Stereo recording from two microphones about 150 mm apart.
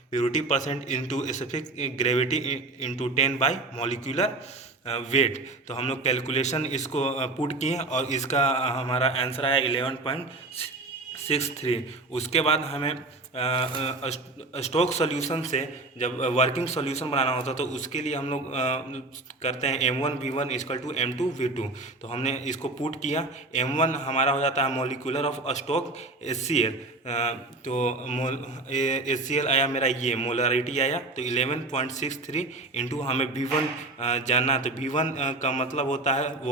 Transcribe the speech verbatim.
purity percent into specific gravity into ten by molecular wait. तो हम लोग calculation इसको पुट किए और इसका हमारा आंसर आया इलेवन पॉइंट सिक्स थ्री। उसके बाद हमें स्टोक्स सॉल्यूशन से जब वर्किंग सॉल्यूशन बनाना होता तो उसके लिए हम लोग करते हैं M one we one equal to M to we to. तो हमने इसको पुट किया, एम वन हमारा हो जाता है molecular of stock H C L. तो एच सी एल आया मेरा ये मोलरिटी आया, तो eleven point six three into हमें वी वन जानना। तो वी वन का मतलब होता है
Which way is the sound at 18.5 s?
50° left (ahead or behind).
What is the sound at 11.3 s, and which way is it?
A man's voice, 45° left (ahead or behind).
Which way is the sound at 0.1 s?
55° left (ahead or behind).